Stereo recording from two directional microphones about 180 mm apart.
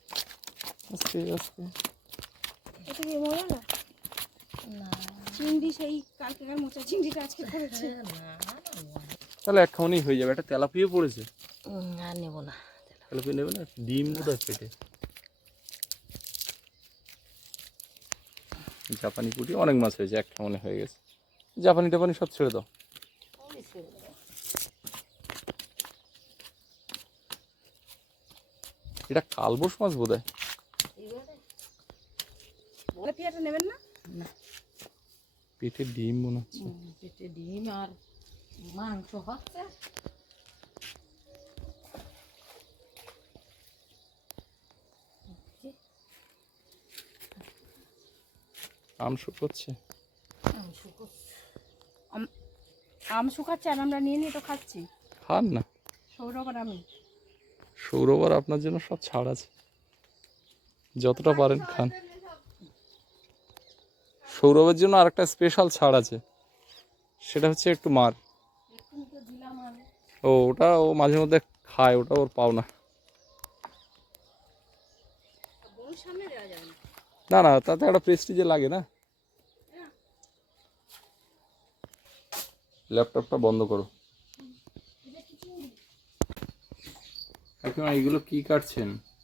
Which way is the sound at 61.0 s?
Centre (ahead or behind).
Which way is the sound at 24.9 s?
5° right (ahead or behind).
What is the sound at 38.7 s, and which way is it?
Speech, 25° left (ahead or behind).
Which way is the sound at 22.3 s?
5° left (ahead or behind).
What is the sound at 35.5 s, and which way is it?
Speech, 10° left (ahead or behind).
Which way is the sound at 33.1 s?
15° right (ahead or behind).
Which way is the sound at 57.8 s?
Centre (ahead or behind).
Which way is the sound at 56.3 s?
10° left (ahead or behind).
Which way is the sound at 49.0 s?
5° left (ahead or behind).